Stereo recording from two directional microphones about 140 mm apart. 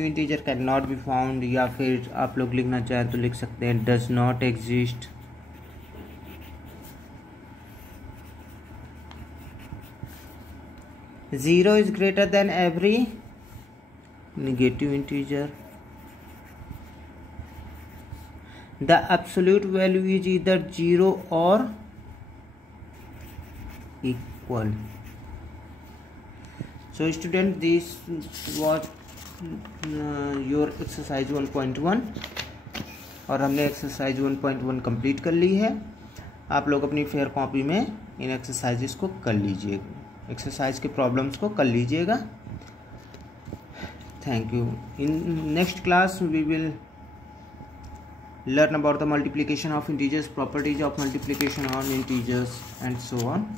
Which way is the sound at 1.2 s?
Centre (ahead or behind).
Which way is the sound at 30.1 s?
25° left (ahead or behind).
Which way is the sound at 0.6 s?
Centre (ahead or behind).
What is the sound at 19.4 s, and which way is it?
Speech, 5° left (ahead or behind).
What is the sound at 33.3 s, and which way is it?
Speech, 15° left (ahead or behind).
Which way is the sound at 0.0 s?
20° left (ahead or behind).